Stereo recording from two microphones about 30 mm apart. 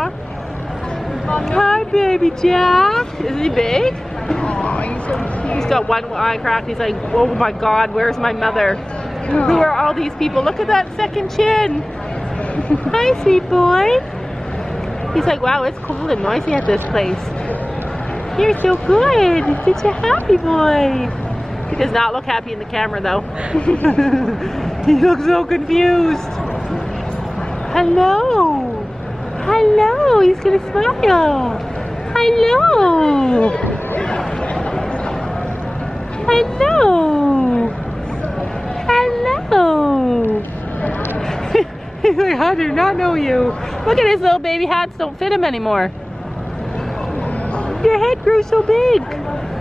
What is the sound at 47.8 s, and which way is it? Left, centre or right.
A woman's voice, centre.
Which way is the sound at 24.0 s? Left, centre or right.
Left.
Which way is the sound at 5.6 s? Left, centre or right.
Centre.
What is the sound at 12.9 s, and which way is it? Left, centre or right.
Speech, centre.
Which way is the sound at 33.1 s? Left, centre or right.
Left.